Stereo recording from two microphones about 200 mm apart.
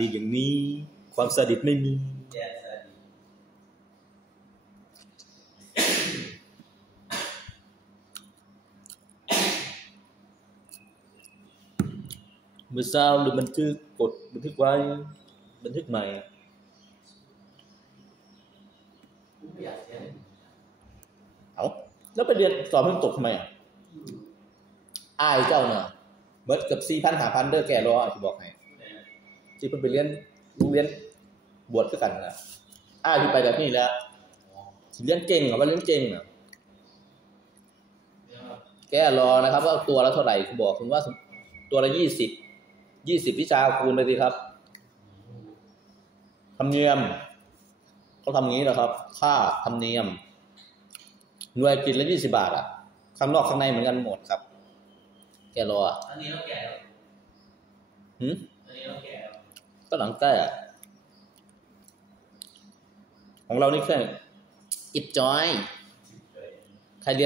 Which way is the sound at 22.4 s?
20° left (ahead or behind).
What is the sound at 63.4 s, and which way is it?
A man's voice, 15° left (ahead or behind).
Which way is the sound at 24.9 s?
15° left (ahead or behind).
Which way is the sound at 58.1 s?
20° left (ahead or behind).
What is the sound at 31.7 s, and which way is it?
A man's voice, 20° left (ahead or behind).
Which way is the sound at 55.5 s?
15° left (ahead or behind).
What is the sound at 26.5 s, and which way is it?
A man's voice, 20° left (ahead or behind).